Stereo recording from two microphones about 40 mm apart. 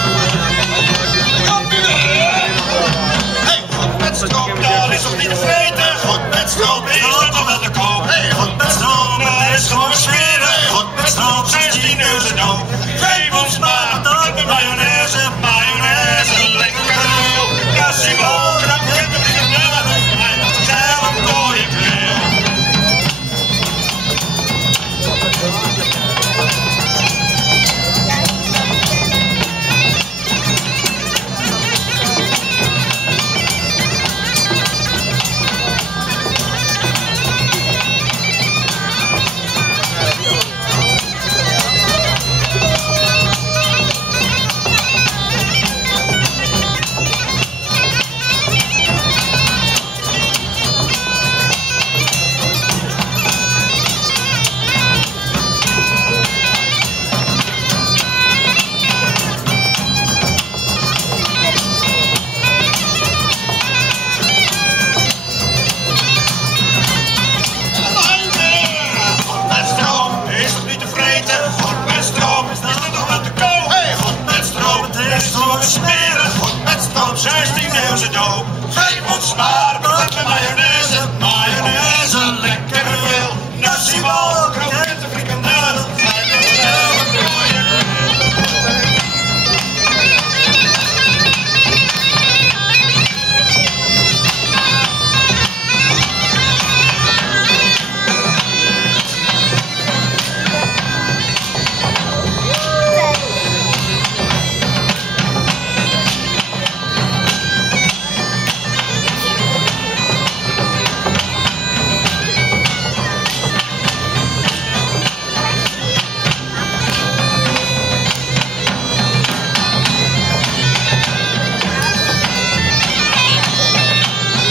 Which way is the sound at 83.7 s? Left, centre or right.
Centre.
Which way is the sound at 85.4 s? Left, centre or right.
Centre.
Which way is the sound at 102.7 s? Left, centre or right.
Centre.